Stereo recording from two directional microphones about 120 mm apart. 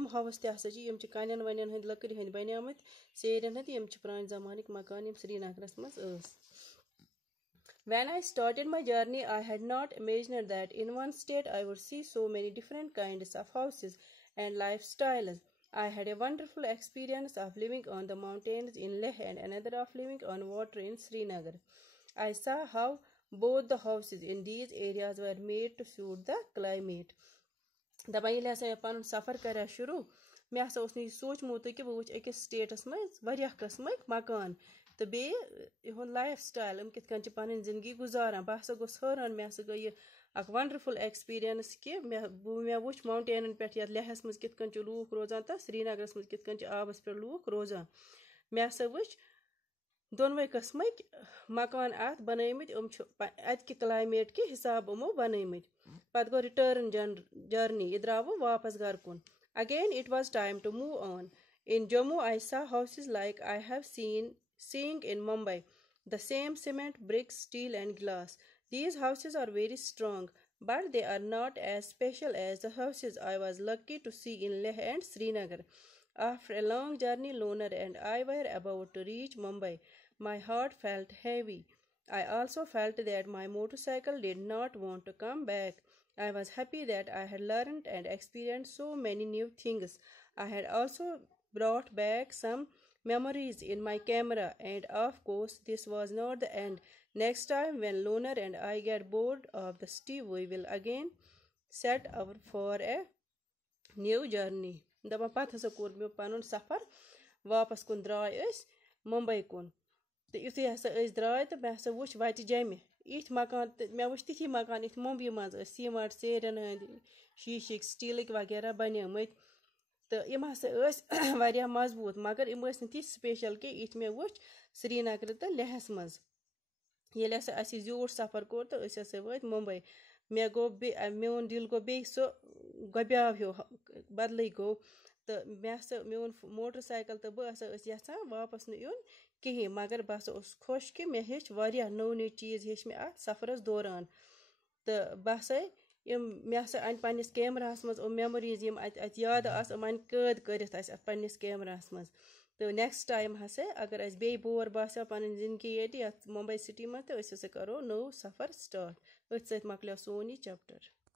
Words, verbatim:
House तम कन one हंद लकड़ हंद बनियामत सेरन हंद यम पुरान जमानिक मकान यम श्रीनगरस मज स When I started my journey, I had not imagined that in one state I would see so many different kinds of houses and lifestyles. I had a wonderful experience of living on the mountains in Leh and another of living on water in Srinagar. I saw how both the houses in these areas were made to suit the climate. दपान ये हसा पन सफर कर शुरू मे हसा सोचमुत कि बह वुच अकिस status मज वारियाह किस्मक मकान तो बे इहुंद लाइफ स्टाइल हम कित कन पन जिंदगी गुजारान बह हसा गोस हैरान मे हसा गई अक वंडरफुल एक्सपीरियंस कि मे मे वुच माउंटेन पे ये लेहस मज कित कन लूक रोजान तो श्रीनगरस मज कित कन आबस पे लूक रोजान मे हसा वुच दोनवे किस्मक मकान अत बनमित अत क्लाइमेट के हिसाब यमो बनमित पत गो रिटर्न जर्नी यह द्राव वापस घर कुन again it was time to move on in Jammu आई सा houses like I have seen seeing in Mumbai, the same cement, bricks, steel and glass. These houses are very strong, but they are not as special as the houses I was lucky to see in Leh and Srinagar. After a long journey, Loner and I were about to reach Mumbai. My heart felt heavy. I also felt that my motorcycle did not want to come back. I was happy that I had learned and experienced so many new things. I had also brought back some memories in my camera, and of course this was not the end. Next time when Loner and I get bored of the city, we will again set out for a new journey. दपा पत हसा core मे पनुन सफर वापस कुन द्राय अस मुंबई कुन तो युथै हसा अस द्राय तो मे हसा वुच वत जमे इथ मकान मे वुच तिथि मकान इथ मुंबई मज सीमेंट सेरन हंद शीशिक स्टीलक वगैरह बनियमत तो यम हसा वारिया मजबूत मगर यम स ति स्पेशल के इत मे वुच श्रीनगर तो लेहस मज ये हसा अस ज़्यूट सफर कोर तो अस हसा वत मुंबई मे गो मोन दिल गो बे सो गब्याव हो बदल गो तो मे हसा मोन मोटरसाइकिल तो बह हसा यहां वापस न यून कहीं मगर बह हसा खुश कि मे हेच वारिया नौ नौ चीज हेच मे अत सफरस दौरान तो बह हसा यम मे हसा अन पन्निस कैमरास मज मेमोरीज यम अत अत याद आस अन कैद करित अस अत पन्निस कैमरास मज तो नेक्स्ट टाइम हसा अगर अस बे बोर बासा पन जिंदगी ये मुंबई सिटी में तो अस हसा करो नो सफर स्टार्ट अथ सत मकलियो सोन यह चैप्टर।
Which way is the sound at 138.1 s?
20° right (ahead or behind).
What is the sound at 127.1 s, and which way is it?
Speech, 25° right (ahead or behind).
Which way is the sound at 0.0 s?
30° right (ahead or behind).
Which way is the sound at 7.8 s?
30° right (ahead or behind).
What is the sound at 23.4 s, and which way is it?
A woman's voice, 25° right (ahead or behind).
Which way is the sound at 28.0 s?
30° right (ahead or behind).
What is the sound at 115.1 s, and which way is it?
Speech, 20° right (ahead or behind).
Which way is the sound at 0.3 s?
40° right (ahead or behind).